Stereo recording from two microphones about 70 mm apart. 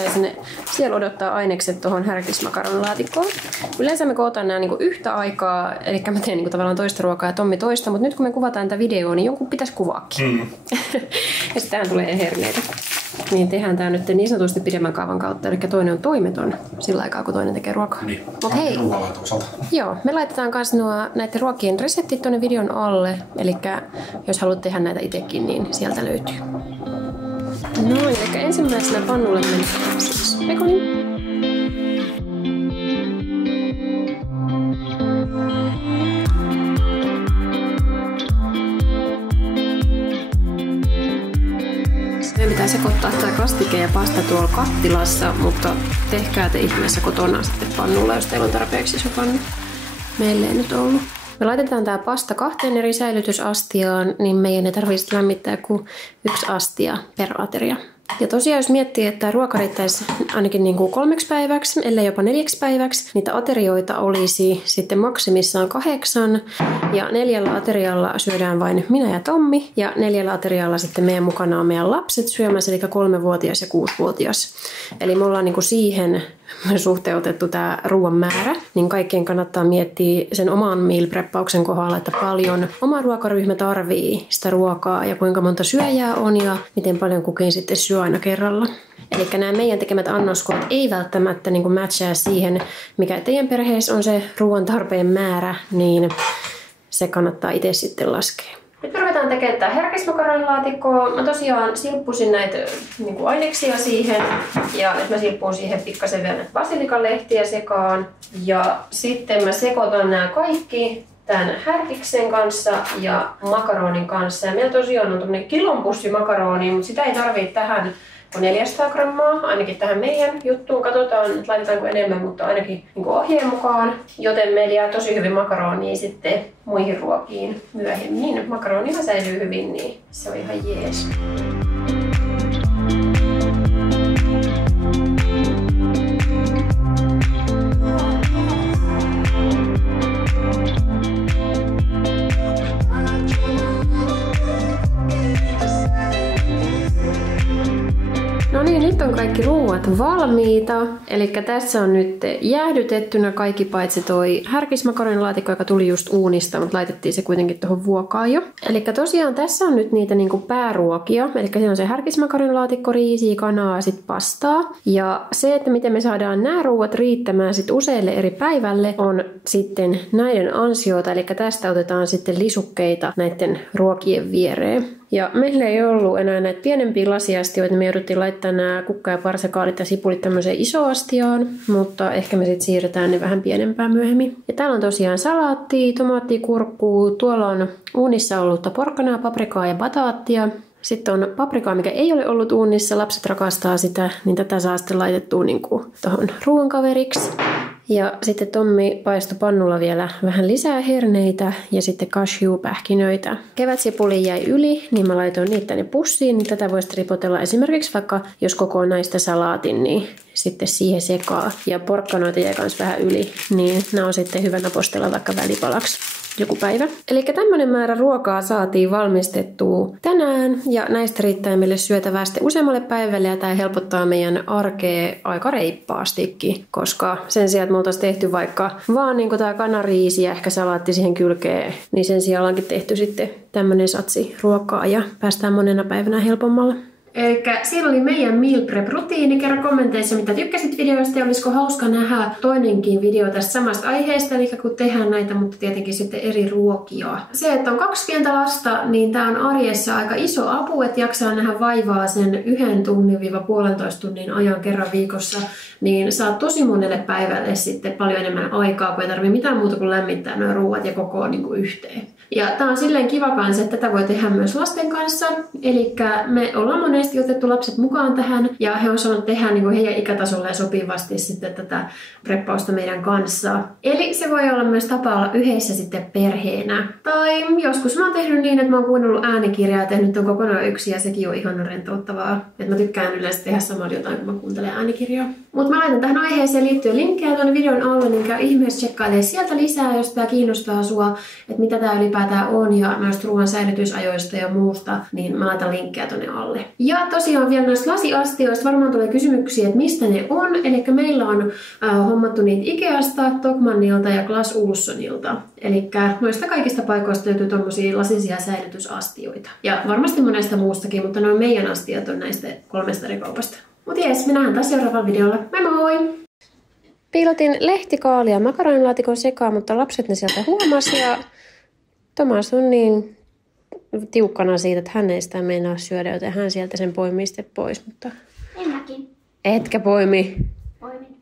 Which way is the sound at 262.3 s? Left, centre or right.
Centre.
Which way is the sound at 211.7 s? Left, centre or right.
Centre.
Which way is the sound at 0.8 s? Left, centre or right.
Centre.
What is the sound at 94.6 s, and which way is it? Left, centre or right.
A woman's voice, centre.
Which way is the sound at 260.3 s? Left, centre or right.
Centre.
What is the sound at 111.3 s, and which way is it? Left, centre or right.
A woman's voice, centre.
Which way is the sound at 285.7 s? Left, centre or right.
Centre.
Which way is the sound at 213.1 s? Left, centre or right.
Centre.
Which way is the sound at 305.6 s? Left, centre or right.
Centre.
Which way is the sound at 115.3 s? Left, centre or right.
Centre.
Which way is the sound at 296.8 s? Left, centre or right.
Centre.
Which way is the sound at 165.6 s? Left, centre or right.
Centre.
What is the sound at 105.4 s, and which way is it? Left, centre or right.
A woman's voice, centre.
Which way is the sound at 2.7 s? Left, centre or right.
Centre.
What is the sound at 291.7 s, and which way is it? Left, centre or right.
A woman's voice, centre.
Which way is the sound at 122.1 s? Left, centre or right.
Centre.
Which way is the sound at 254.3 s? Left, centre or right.
Centre.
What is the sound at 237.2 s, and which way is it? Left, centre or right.
A woman's voice, centre.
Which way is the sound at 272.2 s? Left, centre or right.
Centre.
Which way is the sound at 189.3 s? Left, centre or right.
Centre.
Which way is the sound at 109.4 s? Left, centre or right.
Centre.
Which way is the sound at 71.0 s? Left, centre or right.
Centre.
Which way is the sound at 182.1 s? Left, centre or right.
Centre.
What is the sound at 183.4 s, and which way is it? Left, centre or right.
A woman's voice, centre.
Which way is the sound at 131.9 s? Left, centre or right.
Centre.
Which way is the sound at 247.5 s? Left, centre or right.
Centre.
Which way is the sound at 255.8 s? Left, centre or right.
Centre.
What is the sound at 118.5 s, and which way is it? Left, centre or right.
A woman's voice, centre.